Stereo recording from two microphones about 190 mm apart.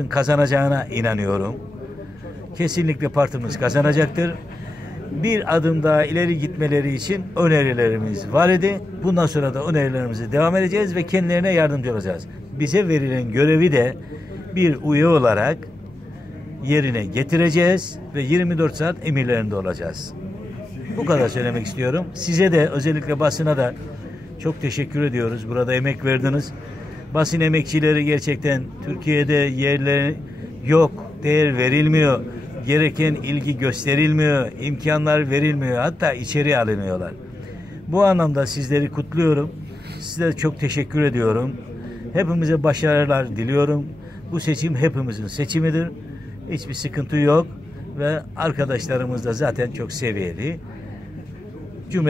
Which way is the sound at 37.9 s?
20° right (ahead or behind).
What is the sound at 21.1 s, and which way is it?
A man's voice, 15° right (ahead or behind).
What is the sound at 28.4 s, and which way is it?
A man's voice, 5° right (ahead or behind).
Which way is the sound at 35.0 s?
5° right (ahead or behind).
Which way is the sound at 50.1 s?
20° right (ahead or behind).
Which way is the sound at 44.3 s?
25° right (ahead or behind).